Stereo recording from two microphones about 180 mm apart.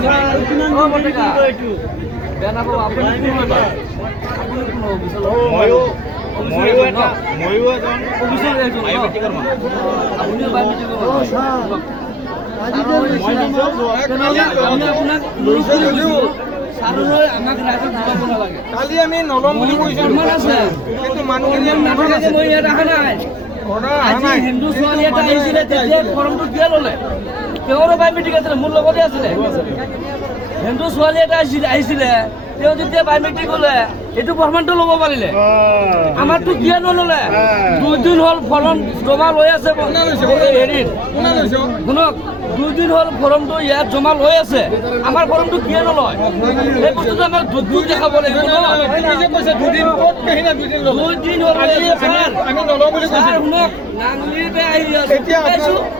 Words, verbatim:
বেয়া নাপাব আপুনি ময়ো এটা ময়ো এজন আপুনিও বায়'মেট্ৰিক কালি আমি নলম বুলি কৈছিলো কিন্তু মানুহখিনি মই ইয়াত অহা নাই আজি হিন্দু ছোৱালী এটা আহিছিলে তেতিয়া ফৰ্মটো কিয় ল'লে তেওঁৰো বায়'মেট্ৰিক আছিলে মোৰ লগতে আছিলে হিন্দু ছোৱালী এটা আহিছিলে তেওঁ যেতিয়া বায়'মেট্ৰিক ল'লে এইটো প্ৰমাণটো ল'ব পাৰিলে আমাৰতো কিয় নল'লে দুদিন হ'ল ফৰ্ম জমা লৈ আছে হেৰিত শুনক দুদিন হ'ল ফৰ্মটো ইয়াত জমা লৈ আছে আমাৰ ফৰ্মটো কিয় নলয় এই বস্তুটো আমাক দুদিন দেখাব লাগিব দুদিন হ'ল শুনক নাঙলিতে আহি আছো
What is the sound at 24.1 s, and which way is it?
A man's voice, 10° left (ahead or behind).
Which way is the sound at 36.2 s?
10° left (ahead or behind).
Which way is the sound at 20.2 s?
55° right (ahead or behind).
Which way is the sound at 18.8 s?
15° left (ahead or behind).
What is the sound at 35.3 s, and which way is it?
Speech, 50° right (ahead or behind).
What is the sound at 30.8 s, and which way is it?
A man's voice, centre (ahead or behind).